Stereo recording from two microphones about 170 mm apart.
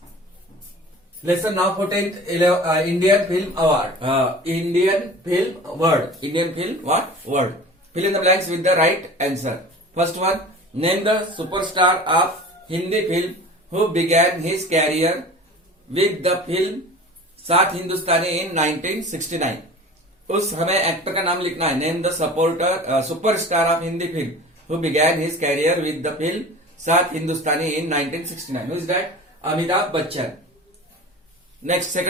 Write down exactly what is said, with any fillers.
Lesson now fourteenth uh, Indian Film Award. Uh, Indian Film Word. Indian Film what? Word. Fill in the blanks with the right answer. First one. Name the superstar of Hindi film who began his career with the film सात हिंदुस्तानी in nineteen sixty-nine. उस हमें actor का नाम लिखना है. Name the supporter superstar of Hindi film who began his career with the film सात हिंदुस्तानी in nineteen sixty-nine. Who is that? Amitabh Bachchan. Next, second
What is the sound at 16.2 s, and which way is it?
Speech, 35° right (ahead or behind).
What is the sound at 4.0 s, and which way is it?
Speech, 30° right (ahead or behind).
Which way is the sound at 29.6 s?
30° right (ahead or behind).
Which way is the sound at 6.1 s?
30° right (ahead or behind).